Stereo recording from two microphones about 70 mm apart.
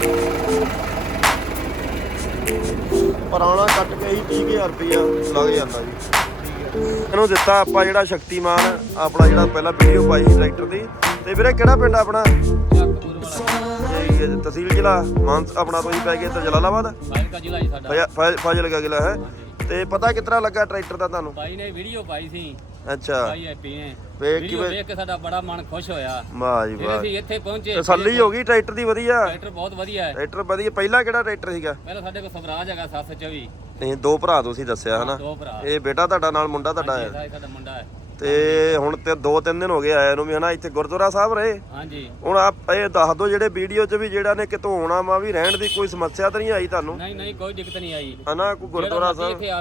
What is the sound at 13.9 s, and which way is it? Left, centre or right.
Music, right.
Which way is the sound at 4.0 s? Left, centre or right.
Right.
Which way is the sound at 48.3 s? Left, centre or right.
Right.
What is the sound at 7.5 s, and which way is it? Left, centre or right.
Speech, right.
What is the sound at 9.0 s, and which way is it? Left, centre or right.
Music, right.